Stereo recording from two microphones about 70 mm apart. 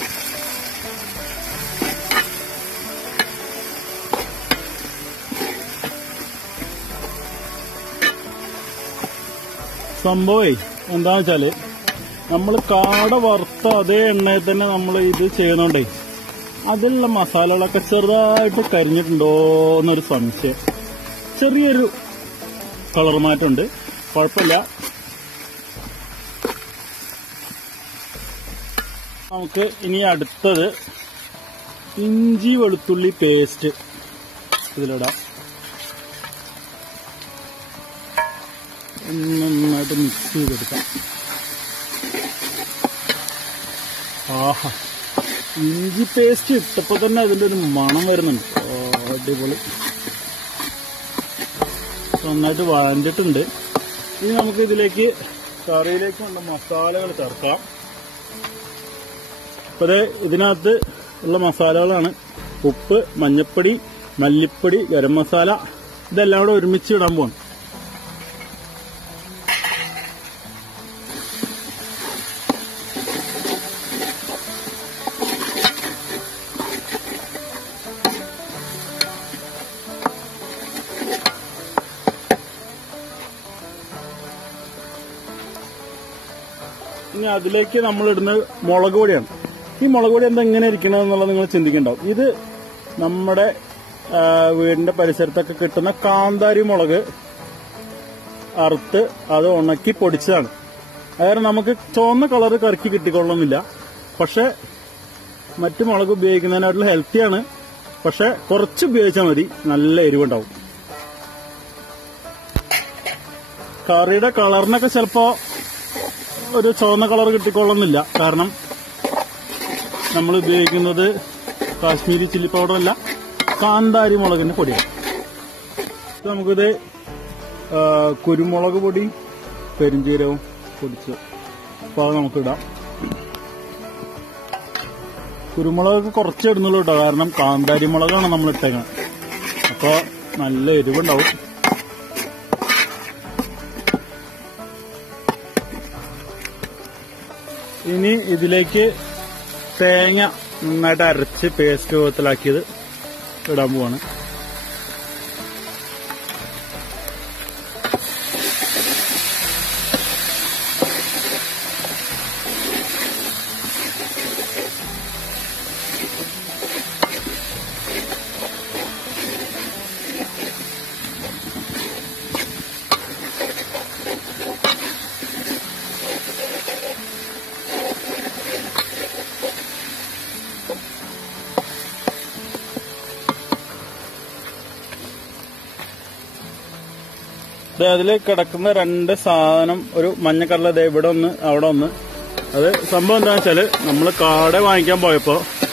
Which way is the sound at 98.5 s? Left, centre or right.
Right.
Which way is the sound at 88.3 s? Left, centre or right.
Right.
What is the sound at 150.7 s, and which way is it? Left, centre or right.
Speech, left.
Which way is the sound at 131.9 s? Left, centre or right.
Right.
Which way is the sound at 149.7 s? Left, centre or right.
Left.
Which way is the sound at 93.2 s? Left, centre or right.
Right.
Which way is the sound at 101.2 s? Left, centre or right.
Right.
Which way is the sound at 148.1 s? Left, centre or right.
Left.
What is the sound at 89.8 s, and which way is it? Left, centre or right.
A man's voice, right.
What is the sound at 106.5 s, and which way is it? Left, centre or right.
Speech, right.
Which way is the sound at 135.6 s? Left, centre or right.
Right.